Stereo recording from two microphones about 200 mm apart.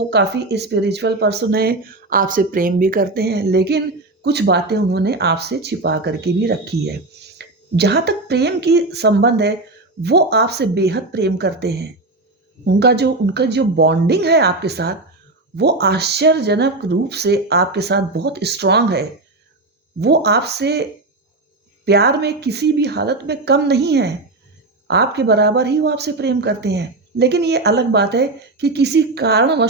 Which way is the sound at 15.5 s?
55° right (ahead or behind).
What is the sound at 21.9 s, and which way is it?
Speech, 55° right (ahead or behind).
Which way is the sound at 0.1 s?
55° right (ahead or behind).